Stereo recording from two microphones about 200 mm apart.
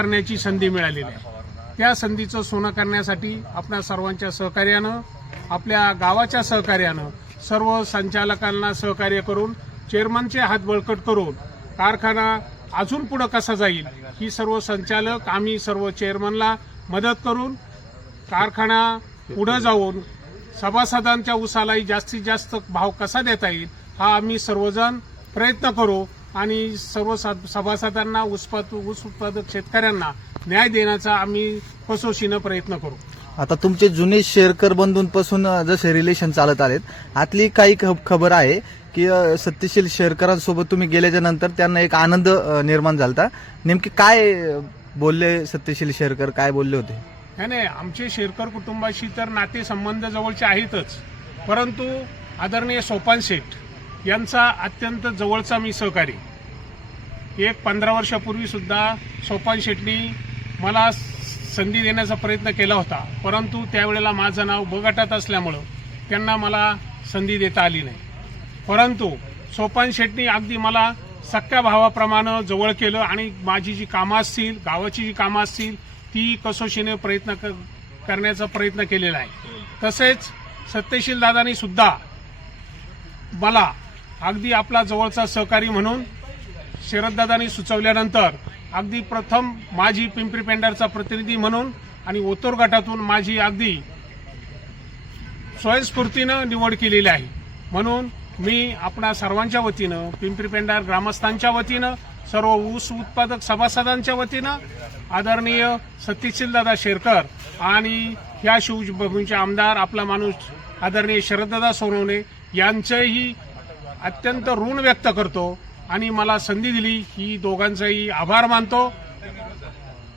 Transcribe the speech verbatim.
करण्याची संधी मिळालेली आहे। त्या संधीचं सोनं करण्यासाठी आपल्या सर्वांच्या सहकार्यानं, आपल्या गावाच्या सहकार्यानं, सर्व संचालकांना सहकार्य करून, चेअरमनचे हात बळकट करून कारखाना अजून पुढे कसा जाईल ही सर्व संचालक आम्ही सर्व चेअरमनला मदत करून कारखाना पुढे जाऊन सभासदांच्या ऊसालाही जास्तीत जास्त भाव कसा देता येईल हा आम्ही सर्वजण प्रयत्न करू आणि सर्व सभासदांना ऊस उत्पादक शेतकऱ्यांना न्याय देण्याचा आम्ही कसोशीनं प्रयत्न करू। आता तुमचे जुने शेअरकर बंधूंपासून जसे रिलेशन चालत आलेत, आतली काही खबर आहे की सत्यशील शेअरकरांसोबत तुम्ही गेल्याच्या नंतर त्यांना एक आनंद निर्माण झाला। नेमके काय बोलले सत्यशील शेअरकर, काय बोलले होते? नाही, आमचे शेअरकर कुटुंबाशी तर नातेसंबंध जवळचे आहेतच, परंतु आदरणीय सोपान शेठ यांचा अत्यंत जवळचा मी सहकारी। एक पंधरा वर्षापूर्वी सुद्धा सोपान शेठनी मला संधी देण्याचा प्रयत्न केला होता, परंतु त्यावेळेला माझं नाव ब गटात असल्यामुळं त्यांना मला संधी देता आली नाही। परंतु सोपान शेठनी अगदी मला सख्या भावाप्रमाणे जवळ केलं आणि माझी जी कामं असतील, गावाची जी कामं असतील ती कसोशीने प्रयत्न करण्याचा प्रयत्न केलेला आहे। तसेच सत्यशील दादांनी सुद्धा मला अगदी आपला जवळचा सहकारी म्हणून शरददादांनी सुचवल्यानंतर अगदी प्रथम माझी पिंपरी पेंढारचा प्रतिनिधी म्हणून आणि ओतूर गटातून माझी अगदी स्वयंस्फूर्तीनं निवड केलेली आहे। म्हणून मी आपणा सर्वांच्या वतीनं, पिंपरी पेंढार ग्रामस्थांच्या वतीनं, सर्व ऊस उत्पादक सभासदांच्या वतीनं आदरणीय सत्यशीलदादा शेरकर आणि ह्या शिवभूमीचे आमदार आपला माणूस आदरणीय शरददादा सोनवणे यांचेही अत्यंत ऋण व्यक्त करतो आणि मला संधी दिली ही दोघांचाही आभार मानतो।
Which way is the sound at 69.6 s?
5° left (ahead or behind).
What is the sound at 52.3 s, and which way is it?
A man's voice, 20° left (ahead or behind).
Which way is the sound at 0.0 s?
5° left (ahead or behind).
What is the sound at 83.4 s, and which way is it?
A man's voice, 15° left (ahead or behind).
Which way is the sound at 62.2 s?
20° left (ahead or behind).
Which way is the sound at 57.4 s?
10° left (ahead or behind).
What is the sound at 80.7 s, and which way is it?
A man's voice, 15° left (ahead or behind).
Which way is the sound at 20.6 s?
5° left (ahead or behind).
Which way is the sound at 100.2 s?
10° left (ahead or behind).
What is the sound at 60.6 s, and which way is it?
Speech, 15° left (ahead or behind).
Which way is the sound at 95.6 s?
15° left (ahead or behind).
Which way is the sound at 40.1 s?
15° left (ahead or behind).